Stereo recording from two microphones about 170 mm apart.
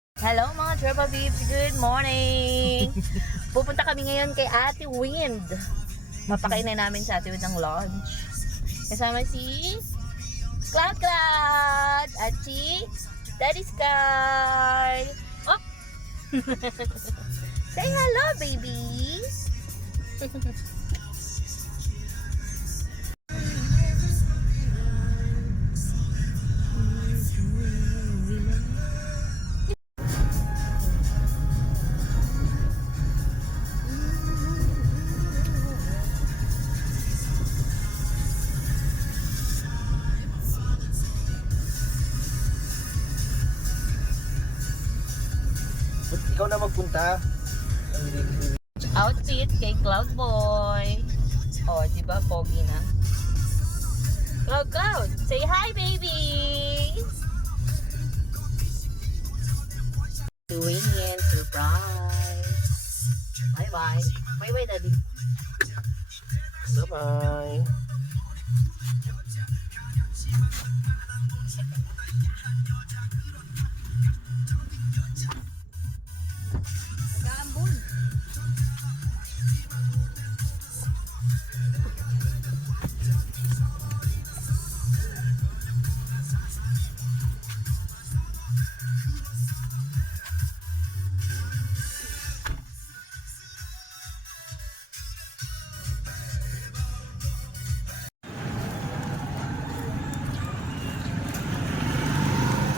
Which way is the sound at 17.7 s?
20° left (ahead or behind).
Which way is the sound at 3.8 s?
10° left (ahead or behind).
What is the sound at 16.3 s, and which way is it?
Speech, 40° left (ahead or behind).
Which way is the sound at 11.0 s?
20° left (ahead or behind).